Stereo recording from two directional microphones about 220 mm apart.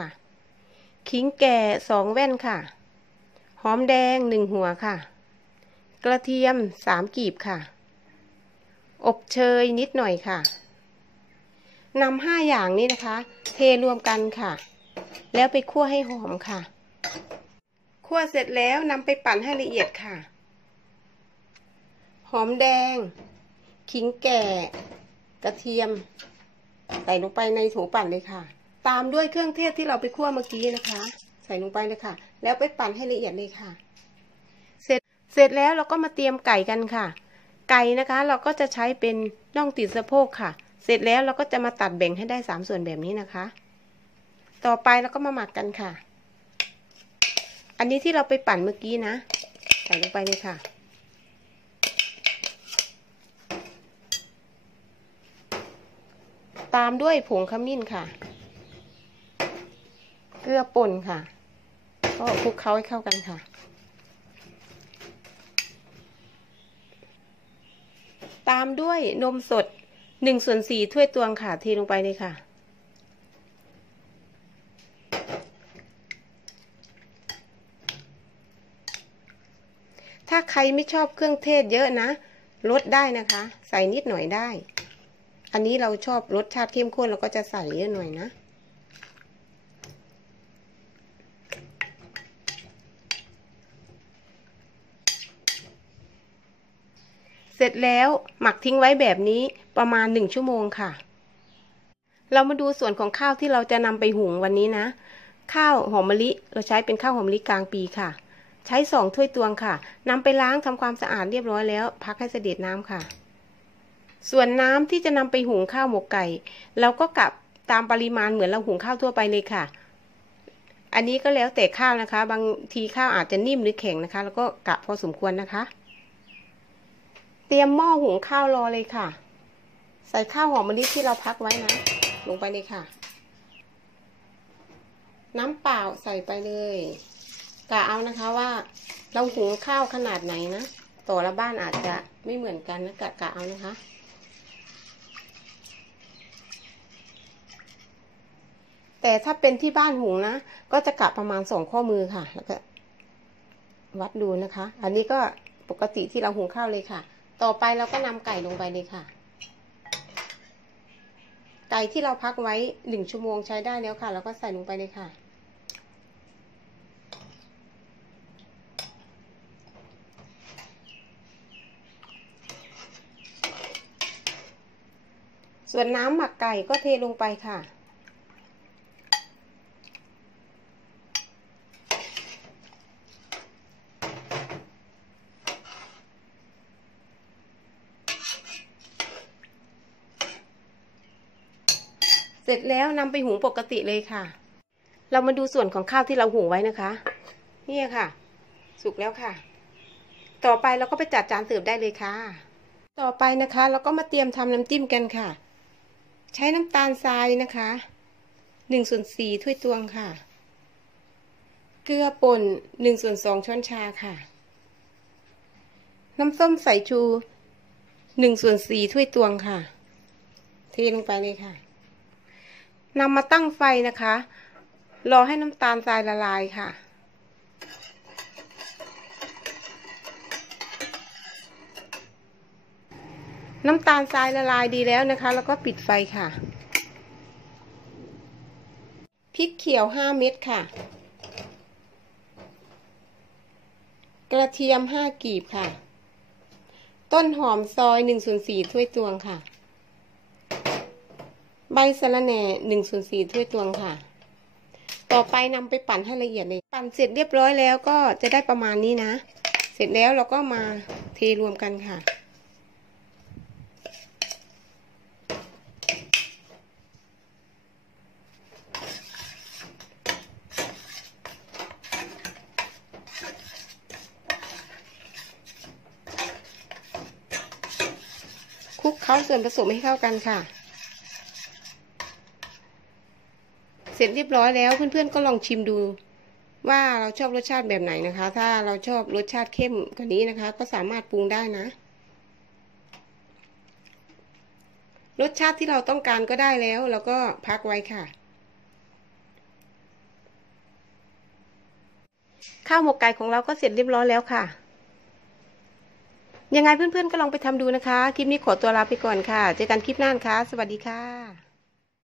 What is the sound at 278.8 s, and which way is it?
A woman's voice, 35° right (ahead or behind).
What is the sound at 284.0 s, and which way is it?
A woman's voice, 35° right (ahead or behind).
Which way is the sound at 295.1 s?
30° right (ahead or behind).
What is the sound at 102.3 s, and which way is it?
A woman's voice, 5° left (ahead or behind).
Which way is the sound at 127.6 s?
10° right (ahead or behind).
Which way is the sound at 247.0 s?
20° right (ahead or behind).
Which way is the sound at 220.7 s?
25° right (ahead or behind).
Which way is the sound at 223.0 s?
Centre (ahead or behind).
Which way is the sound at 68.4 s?
20° left (ahead or behind).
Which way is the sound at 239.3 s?
20° right (ahead or behind).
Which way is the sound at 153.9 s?
15° right (ahead or behind).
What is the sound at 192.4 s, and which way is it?
A woman's voice, 15° right (ahead or behind).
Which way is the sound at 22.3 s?
15° right (ahead or behind).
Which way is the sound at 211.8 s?
25° right (ahead or behind).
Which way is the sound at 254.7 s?
30° right (ahead or behind).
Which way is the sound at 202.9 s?
20° right (ahead or behind).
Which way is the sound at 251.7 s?
20° right (ahead or behind).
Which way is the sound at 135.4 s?
25° right (ahead or behind).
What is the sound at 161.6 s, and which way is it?
A woman's voice, 20° right (ahead or behind).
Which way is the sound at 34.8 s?
Centre (ahead or behind).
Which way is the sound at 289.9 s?
35° right (ahead or behind).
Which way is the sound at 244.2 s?
25° right (ahead or behind).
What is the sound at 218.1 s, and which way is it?
A woman's voice, 30° right (ahead or behind).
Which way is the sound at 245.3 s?
25° right (ahead or behind).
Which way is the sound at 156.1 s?
10° right (ahead or behind).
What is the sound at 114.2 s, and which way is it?
A woman's voice, centre (ahead or behind).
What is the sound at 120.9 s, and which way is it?
A woman's voice, 5° left (ahead or behind).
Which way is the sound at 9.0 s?
Centre (ahead or behind).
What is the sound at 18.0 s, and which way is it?
Speech, 5° right (ahead or behind).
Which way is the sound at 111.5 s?
5° left (ahead or behind).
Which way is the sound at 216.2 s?
15° right (ahead or behind).